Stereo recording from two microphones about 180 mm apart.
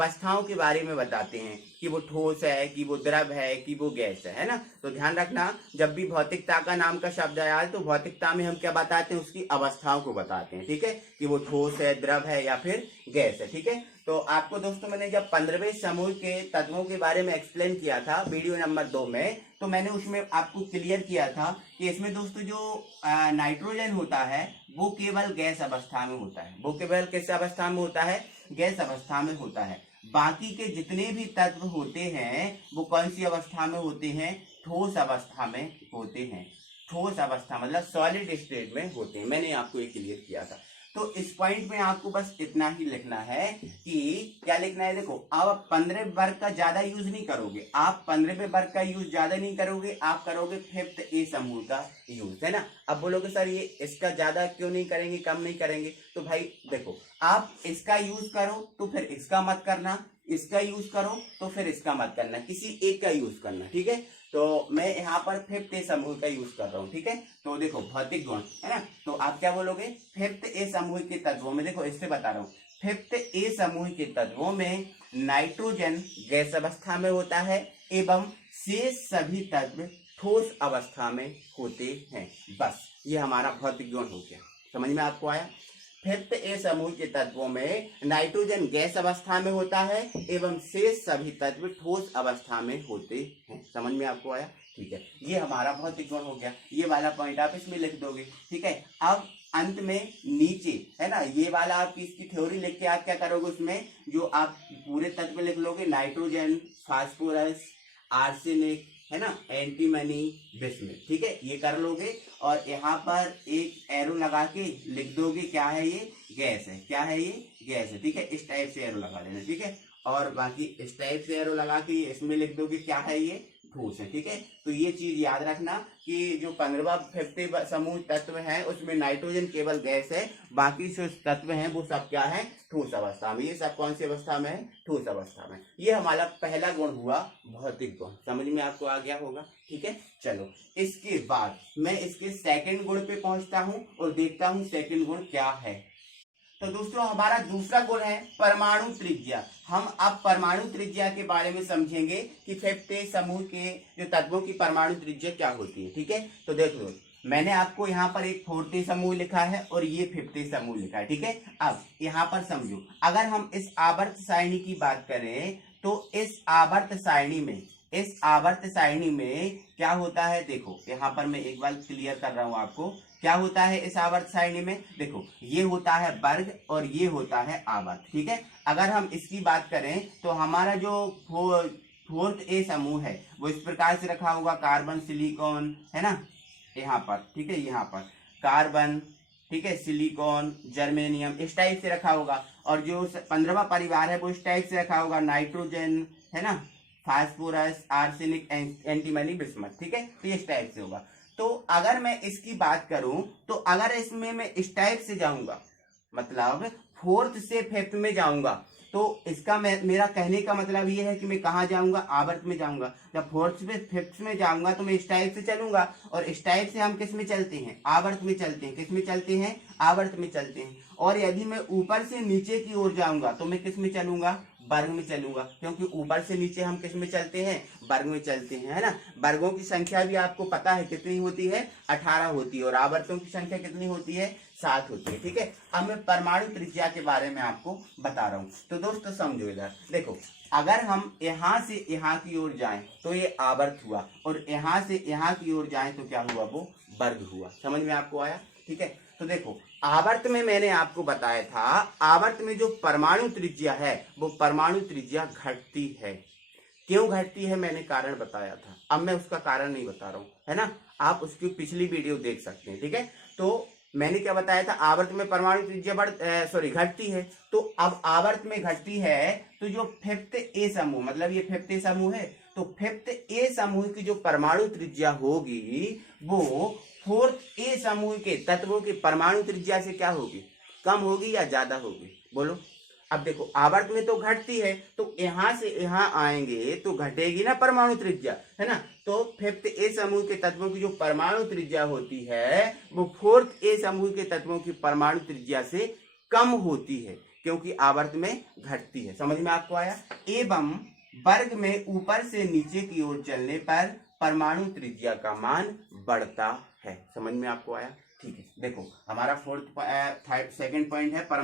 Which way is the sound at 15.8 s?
15° right (ahead or behind).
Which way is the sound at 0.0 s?
10° right (ahead or behind).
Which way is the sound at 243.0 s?
10° right (ahead or behind).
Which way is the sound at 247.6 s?
30° right (ahead or behind).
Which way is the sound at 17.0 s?
15° right (ahead or behind).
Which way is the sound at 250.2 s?
5° right (ahead or behind).